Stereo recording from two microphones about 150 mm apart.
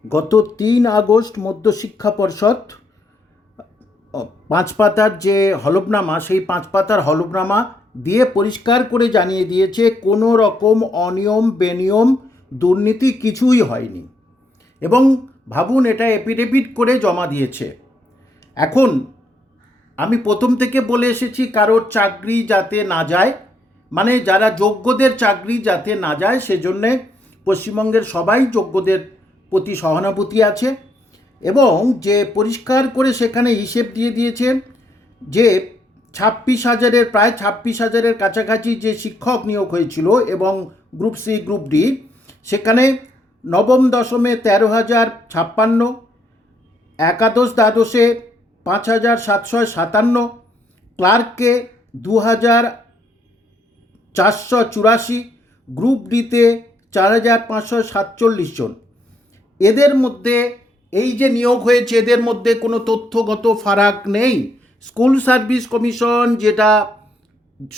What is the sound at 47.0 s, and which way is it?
Speech, 20° left (ahead or behind).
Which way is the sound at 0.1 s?
20° left (ahead or behind).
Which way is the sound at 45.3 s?
20° left (ahead or behind).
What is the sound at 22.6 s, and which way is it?
Speech, 10° left (ahead or behind).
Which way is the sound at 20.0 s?
10° left (ahead or behind).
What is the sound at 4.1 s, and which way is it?
Speech, 25° left (ahead or behind).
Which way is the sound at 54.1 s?
20° left (ahead or behind).